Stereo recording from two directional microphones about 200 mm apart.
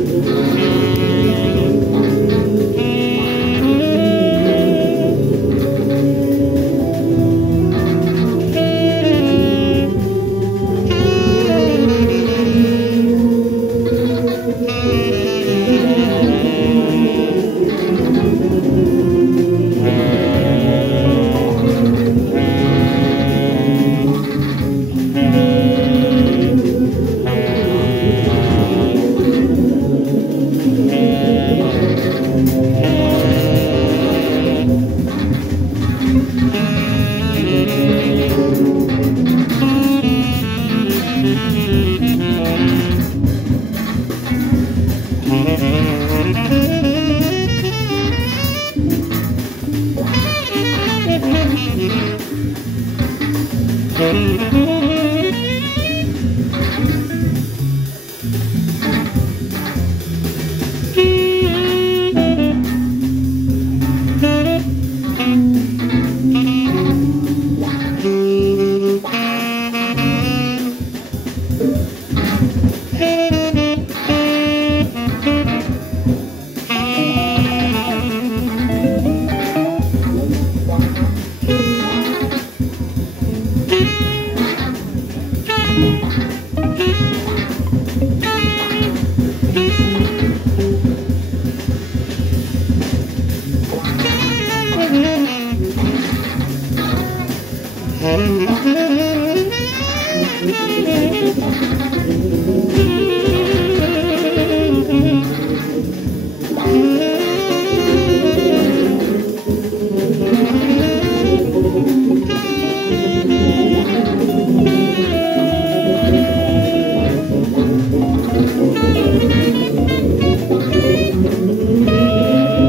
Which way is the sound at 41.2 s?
15° left (ahead or behind).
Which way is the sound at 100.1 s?
15° left (ahead or behind).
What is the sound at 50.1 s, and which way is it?
Music, 15° left (ahead or behind).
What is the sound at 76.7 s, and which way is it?
Music, 15° left (ahead or behind).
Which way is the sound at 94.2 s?
15° left (ahead or behind).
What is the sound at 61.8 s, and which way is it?
Saxophone, 15° left (ahead or behind).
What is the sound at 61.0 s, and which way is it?
Music, 10° left (ahead or behind).